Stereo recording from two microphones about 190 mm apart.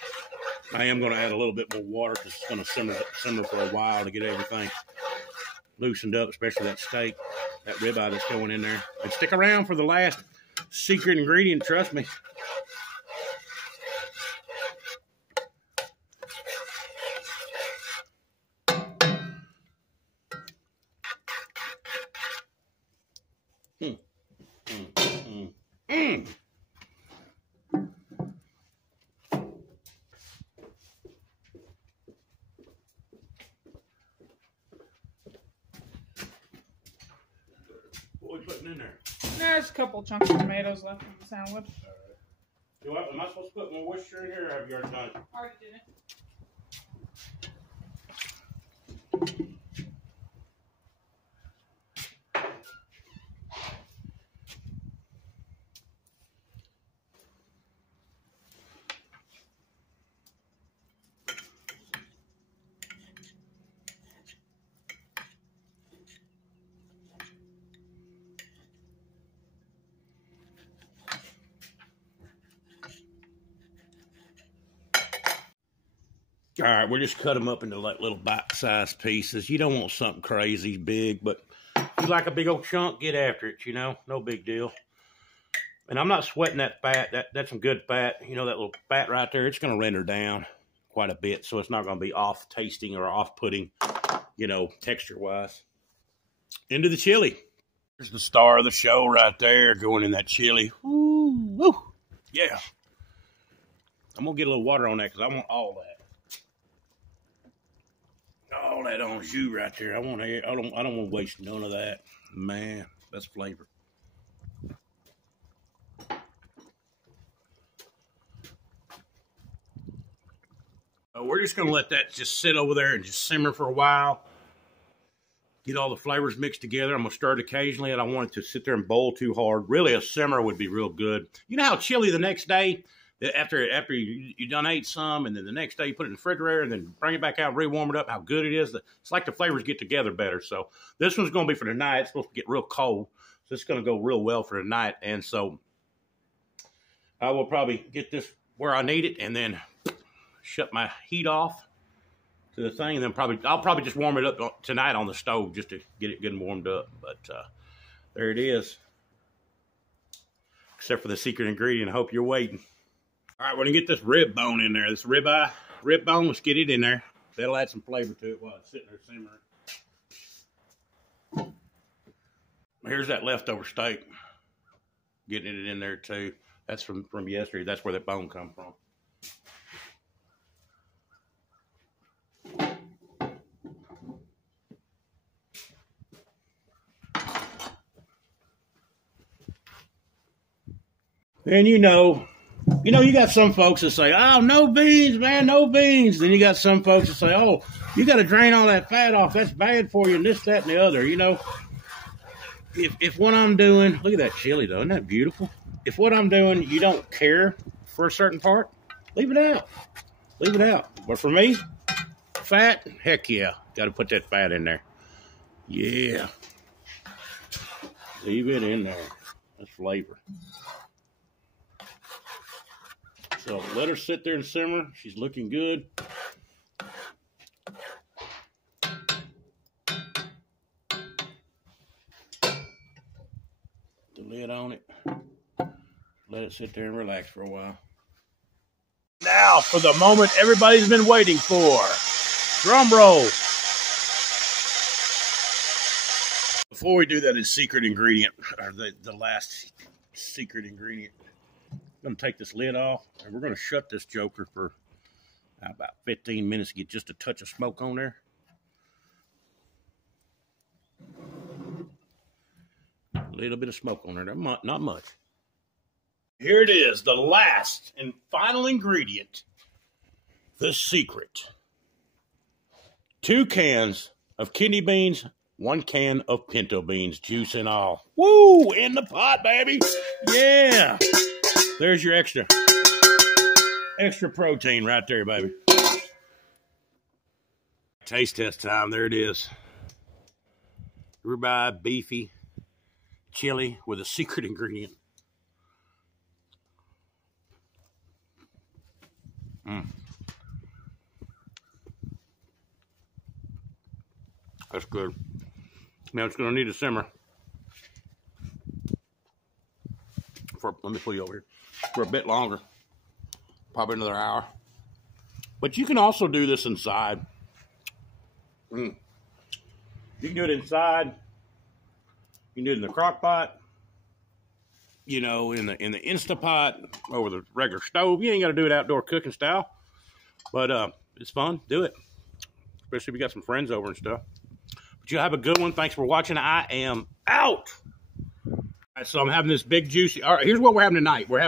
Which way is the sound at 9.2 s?
65° right (ahead or behind).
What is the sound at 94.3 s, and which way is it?
Speech, 55° left (ahead or behind).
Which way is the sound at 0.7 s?
70° right (ahead or behind).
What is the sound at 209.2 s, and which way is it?
Speech, 50° right (ahead or behind).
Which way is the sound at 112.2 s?
70° right (ahead or behind).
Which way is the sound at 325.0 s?
45° left (ahead or behind).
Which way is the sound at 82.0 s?
10° left (ahead or behind).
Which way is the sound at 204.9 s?
60° right (ahead or behind).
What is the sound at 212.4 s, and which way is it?
Speech, 60° right (ahead or behind).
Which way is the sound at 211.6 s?
5° left (ahead or behind).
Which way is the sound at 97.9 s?
20° right (ahead or behind).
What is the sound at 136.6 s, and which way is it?
Speech, 10° left (ahead or behind).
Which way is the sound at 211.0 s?
40° right (ahead or behind).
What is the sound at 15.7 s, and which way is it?
Filing, centre (ahead or behind).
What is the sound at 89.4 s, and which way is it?
Speech, 45° left (ahead or behind).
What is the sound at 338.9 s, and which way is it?
Speech, 10° right (ahead or behind).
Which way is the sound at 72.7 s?
Centre (ahead or behind).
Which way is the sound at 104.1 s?
65° right (ahead or behind).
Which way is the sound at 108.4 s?
65° right (ahead or behind).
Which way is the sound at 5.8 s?
55° right (ahead or behind).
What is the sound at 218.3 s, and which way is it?
Speech, 35° right (ahead or behind).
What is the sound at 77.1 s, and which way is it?
Speech, 20° left (ahead or behind).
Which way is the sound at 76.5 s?
50° left (ahead or behind).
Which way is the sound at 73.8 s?
Centre (ahead or behind).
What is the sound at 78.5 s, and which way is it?
Speech, 55° left (ahead or behind).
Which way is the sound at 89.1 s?
25° left (ahead or behind).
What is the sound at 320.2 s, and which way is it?
Speech, 15° left (ahead or behind).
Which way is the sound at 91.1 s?
40° left (ahead or behind).